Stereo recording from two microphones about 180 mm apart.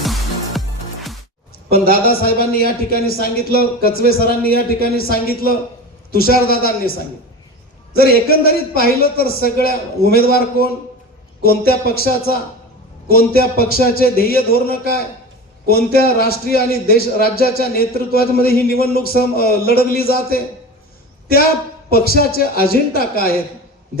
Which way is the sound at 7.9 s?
55° left (ahead or behind).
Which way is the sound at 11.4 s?
55° left (ahead or behind).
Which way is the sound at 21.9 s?
55° left (ahead or behind).